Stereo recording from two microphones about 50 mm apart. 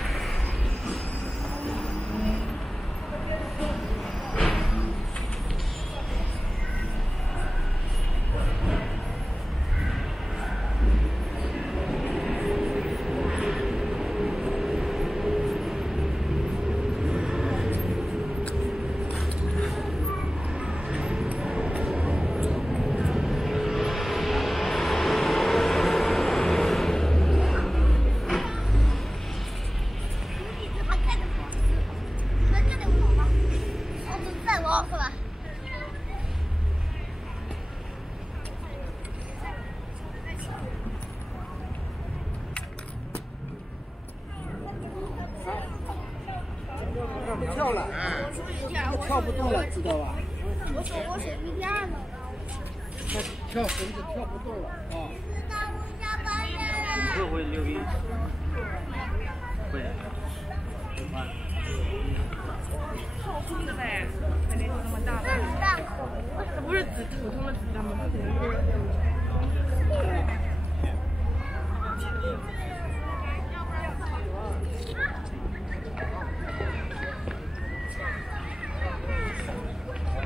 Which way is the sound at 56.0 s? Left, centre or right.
Right.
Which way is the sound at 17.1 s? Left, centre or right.
Centre.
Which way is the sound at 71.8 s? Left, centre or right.
Centre.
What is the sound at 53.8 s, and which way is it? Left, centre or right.
Speech, centre.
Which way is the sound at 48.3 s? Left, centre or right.
Centre.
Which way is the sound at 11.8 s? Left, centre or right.
Centre.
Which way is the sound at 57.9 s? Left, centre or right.
Centre.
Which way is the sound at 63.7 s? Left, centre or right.
Centre.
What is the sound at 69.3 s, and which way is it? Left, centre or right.
Music, centre.